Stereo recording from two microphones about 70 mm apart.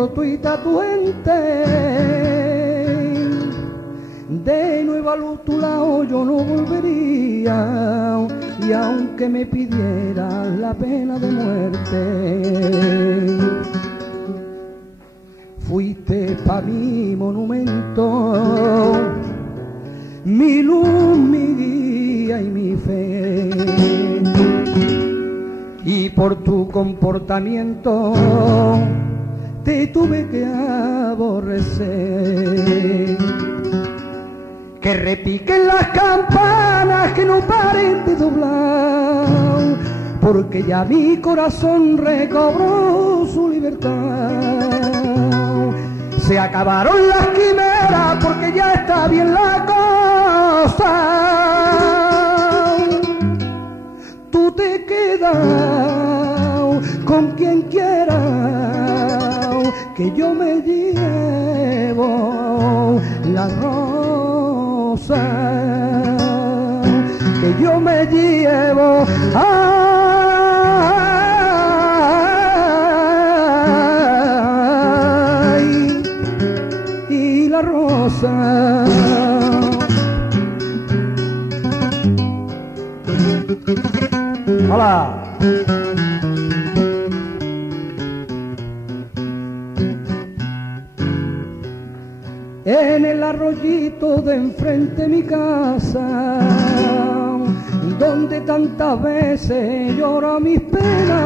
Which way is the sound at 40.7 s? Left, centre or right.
Left.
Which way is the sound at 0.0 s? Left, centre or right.
Left.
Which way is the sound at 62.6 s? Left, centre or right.
Left.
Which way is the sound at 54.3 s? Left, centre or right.
Left.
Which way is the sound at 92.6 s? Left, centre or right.
Left.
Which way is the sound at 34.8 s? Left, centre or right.
Left.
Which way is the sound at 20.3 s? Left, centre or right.
Left.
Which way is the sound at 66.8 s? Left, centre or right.
Left.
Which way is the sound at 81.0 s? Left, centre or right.
Left.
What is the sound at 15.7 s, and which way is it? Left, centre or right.
Music, left.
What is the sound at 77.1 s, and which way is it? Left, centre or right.
Music, left.